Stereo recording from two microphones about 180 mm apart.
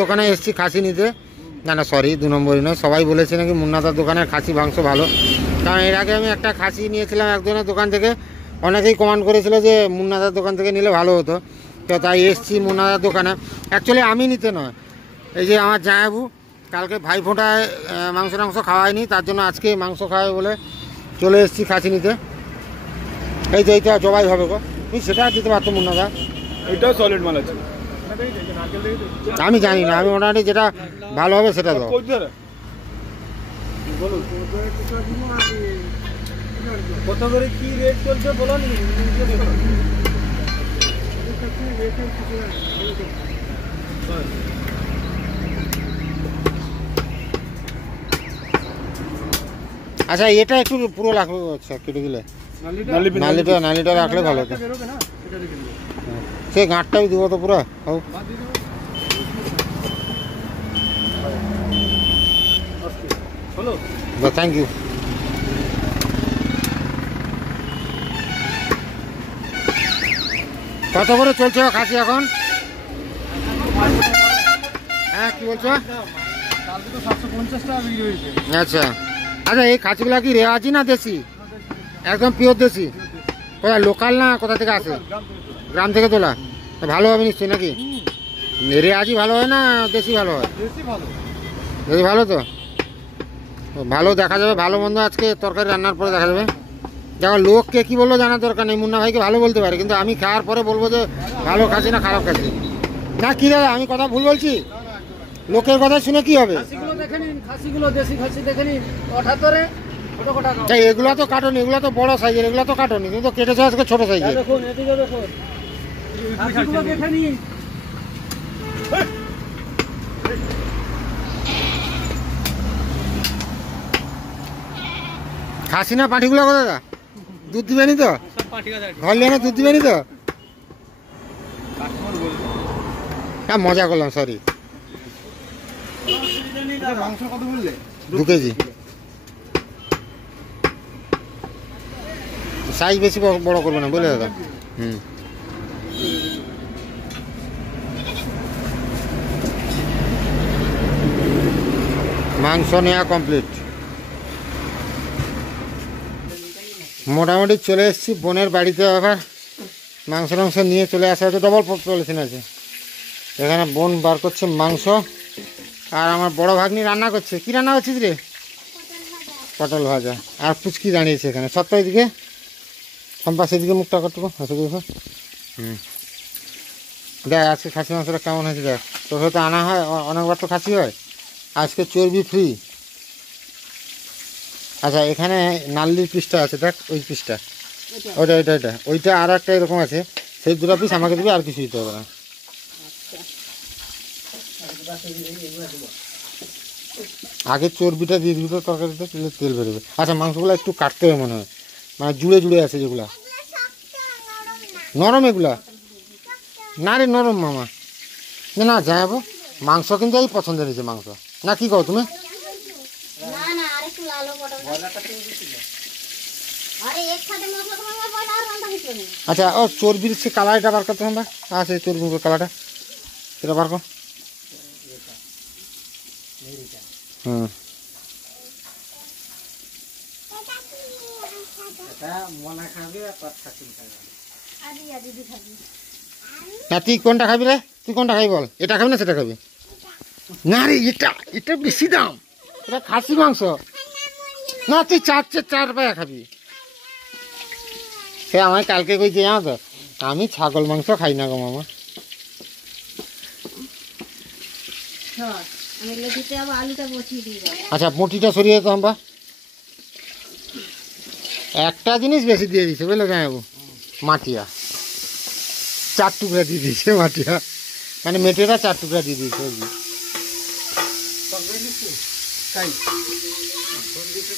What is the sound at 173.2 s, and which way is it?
Speech, 20° right (ahead or behind).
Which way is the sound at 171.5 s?
20° right (ahead or behind).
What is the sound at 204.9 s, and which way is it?
Speech, 5° right (ahead or behind).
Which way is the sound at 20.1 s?
25° right (ahead or behind).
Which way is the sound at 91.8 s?
10° right (ahead or behind).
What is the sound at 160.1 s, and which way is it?
Speech, centre (ahead or behind).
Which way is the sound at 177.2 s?
Centre (ahead or behind).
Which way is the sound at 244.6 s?
5° right (ahead or behind).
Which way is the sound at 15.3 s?
5° right (ahead or behind).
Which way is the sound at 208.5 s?
10° left (ahead or behind).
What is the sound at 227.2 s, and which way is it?
Speech, centre (ahead or behind).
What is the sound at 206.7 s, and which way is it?
Speech, centre (ahead or behind).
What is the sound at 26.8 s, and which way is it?
Speech, 60° right (ahead or behind).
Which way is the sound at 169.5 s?
15° left (ahead or behind).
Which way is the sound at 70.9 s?
10° right (ahead or behind).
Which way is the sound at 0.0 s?
10° right (ahead or behind).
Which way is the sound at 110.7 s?
Centre (ahead or behind).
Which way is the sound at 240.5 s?
5° right (ahead or behind).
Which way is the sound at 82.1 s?
15° right (ahead or behind).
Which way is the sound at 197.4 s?
5° right (ahead or behind).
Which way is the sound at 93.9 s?
10° right (ahead or behind).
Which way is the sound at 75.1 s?
15° right (ahead or behind).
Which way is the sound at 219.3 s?
5° right (ahead or behind).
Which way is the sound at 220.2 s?
Centre (ahead or behind).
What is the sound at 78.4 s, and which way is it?
Speech, 15° right (ahead or behind).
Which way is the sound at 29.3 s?
10° right (ahead or behind).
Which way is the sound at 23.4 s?
10° right (ahead or behind).